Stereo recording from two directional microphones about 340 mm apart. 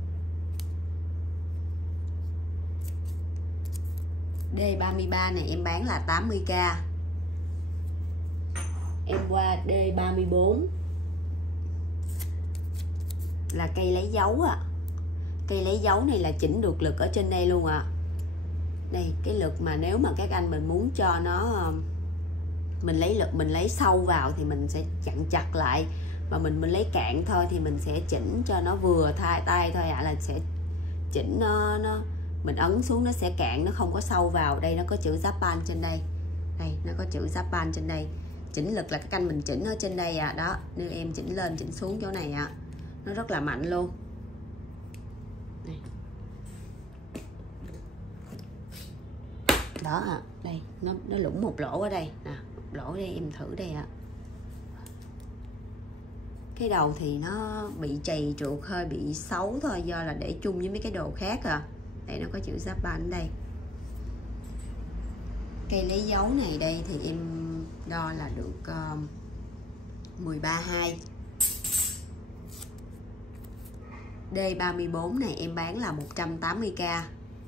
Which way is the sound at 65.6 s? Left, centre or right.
Centre.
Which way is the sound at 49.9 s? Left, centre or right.
Centre.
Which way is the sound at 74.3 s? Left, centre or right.
Centre.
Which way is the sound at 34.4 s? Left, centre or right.
Left.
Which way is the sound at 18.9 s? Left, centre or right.
Left.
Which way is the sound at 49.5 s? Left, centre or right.
Centre.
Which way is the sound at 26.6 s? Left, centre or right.
Centre.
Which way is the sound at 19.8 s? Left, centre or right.
Left.